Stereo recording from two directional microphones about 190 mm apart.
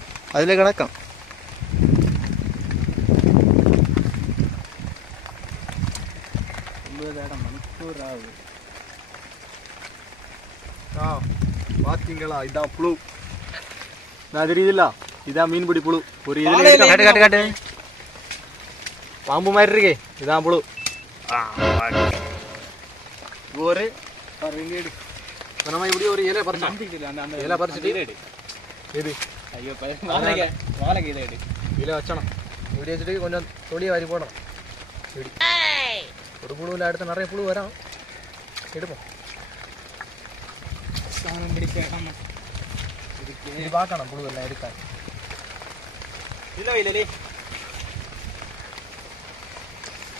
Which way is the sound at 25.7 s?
Centre (ahead or behind).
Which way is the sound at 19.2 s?
10° right (ahead or behind).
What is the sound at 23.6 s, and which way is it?
Speech, centre (ahead or behind).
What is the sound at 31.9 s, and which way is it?
Speech, centre (ahead or behind).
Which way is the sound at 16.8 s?
Centre (ahead or behind).